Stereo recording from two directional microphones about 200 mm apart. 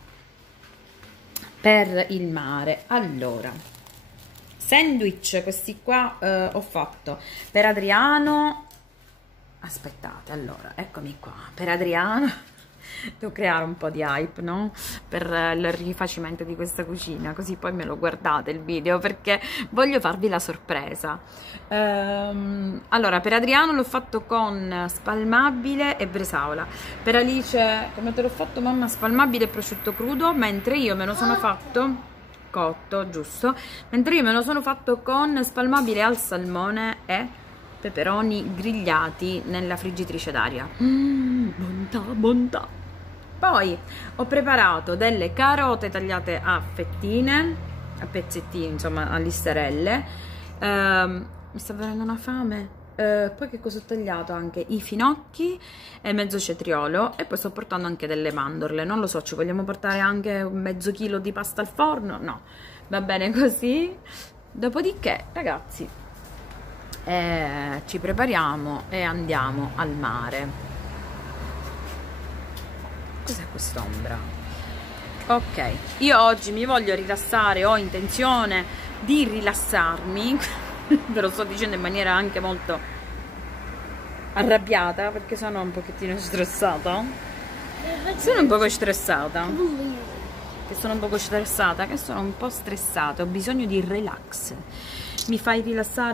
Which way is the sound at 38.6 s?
Centre (ahead or behind).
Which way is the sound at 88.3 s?
5° left (ahead or behind).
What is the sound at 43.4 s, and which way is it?
A woman's voice, 15° left (ahead or behind).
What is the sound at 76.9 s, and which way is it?
A woman's voice, centre (ahead or behind).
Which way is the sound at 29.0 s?
Centre (ahead or behind).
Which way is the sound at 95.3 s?
5° right (ahead or behind).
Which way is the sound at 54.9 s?
Centre (ahead or behind).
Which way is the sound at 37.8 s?
10° left (ahead or behind).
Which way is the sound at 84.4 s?
5° right (ahead or behind).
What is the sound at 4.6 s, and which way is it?
A woman's voice, 40° left (ahead or behind).